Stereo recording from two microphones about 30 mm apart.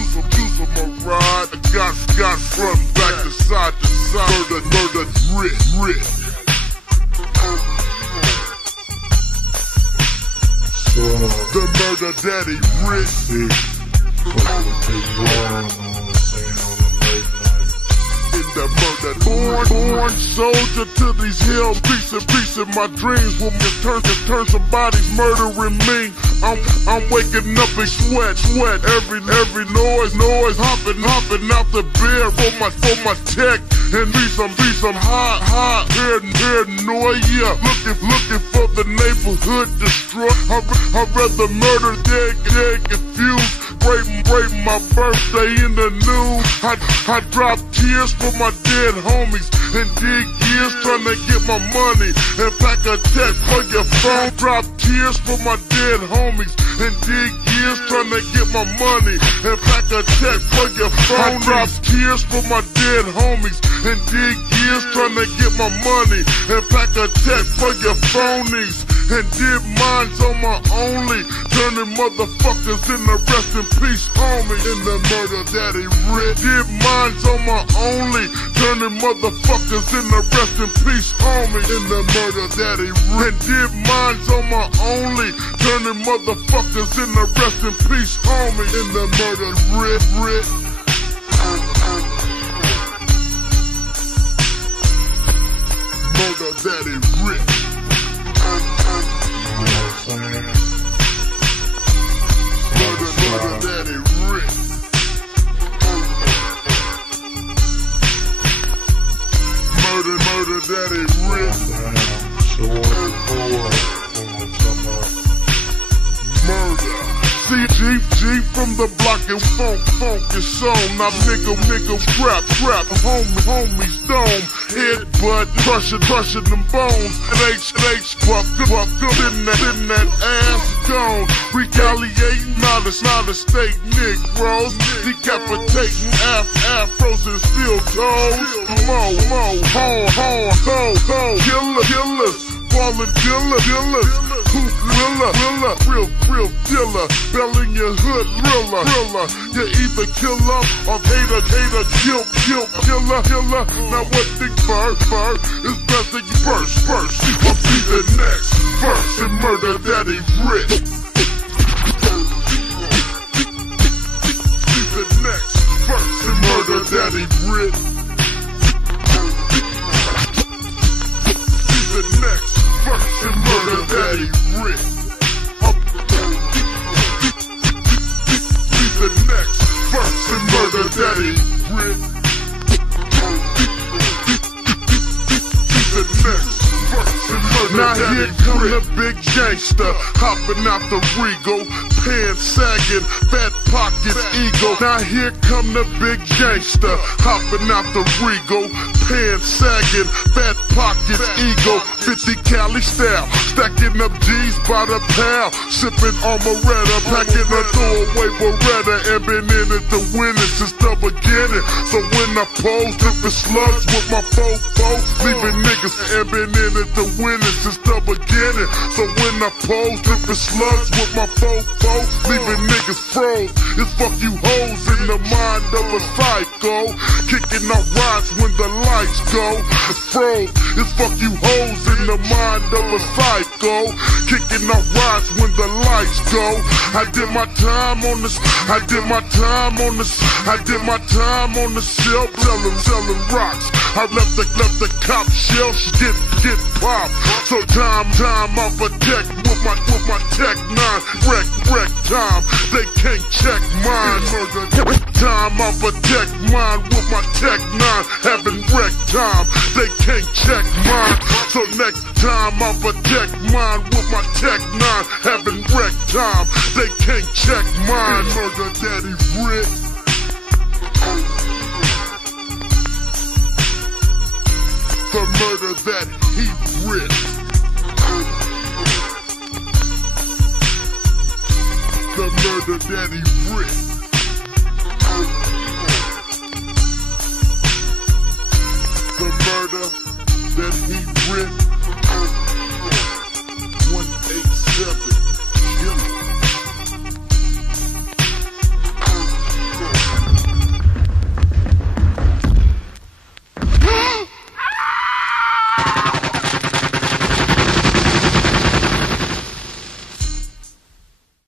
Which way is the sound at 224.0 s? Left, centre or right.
Left.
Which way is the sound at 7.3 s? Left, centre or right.
Left.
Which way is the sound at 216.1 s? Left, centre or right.
Left.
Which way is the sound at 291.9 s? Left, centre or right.
Left.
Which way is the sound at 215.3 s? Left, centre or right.
Left.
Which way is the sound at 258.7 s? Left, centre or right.
Left.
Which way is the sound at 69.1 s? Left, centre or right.
Left.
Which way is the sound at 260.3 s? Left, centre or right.
Left.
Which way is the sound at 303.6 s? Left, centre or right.
Left.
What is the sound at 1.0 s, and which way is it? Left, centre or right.
Music, left.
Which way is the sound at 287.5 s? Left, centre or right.
Left.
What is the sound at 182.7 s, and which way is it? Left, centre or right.
Music, left.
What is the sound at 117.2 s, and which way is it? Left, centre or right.
Music, left.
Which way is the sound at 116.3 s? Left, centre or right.
Left.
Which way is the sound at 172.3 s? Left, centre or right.
Left.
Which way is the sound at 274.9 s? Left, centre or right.
Left.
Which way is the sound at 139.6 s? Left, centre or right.
Left.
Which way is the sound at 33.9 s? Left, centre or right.
Left.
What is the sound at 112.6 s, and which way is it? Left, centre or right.
Music, left.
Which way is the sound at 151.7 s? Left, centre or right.
Left.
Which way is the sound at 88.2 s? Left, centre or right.
Left.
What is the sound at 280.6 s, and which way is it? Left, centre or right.
Music, left.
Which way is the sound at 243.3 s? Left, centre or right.
Left.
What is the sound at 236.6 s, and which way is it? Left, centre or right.
Music, left.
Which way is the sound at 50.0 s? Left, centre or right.
Left.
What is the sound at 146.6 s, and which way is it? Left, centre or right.
Music, left.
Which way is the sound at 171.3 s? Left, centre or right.
Left.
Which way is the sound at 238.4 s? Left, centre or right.
Left.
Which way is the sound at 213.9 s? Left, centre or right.
Left.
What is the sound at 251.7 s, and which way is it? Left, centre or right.
Music, left.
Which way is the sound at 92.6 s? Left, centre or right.
Left.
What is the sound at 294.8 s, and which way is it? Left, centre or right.
Music, left.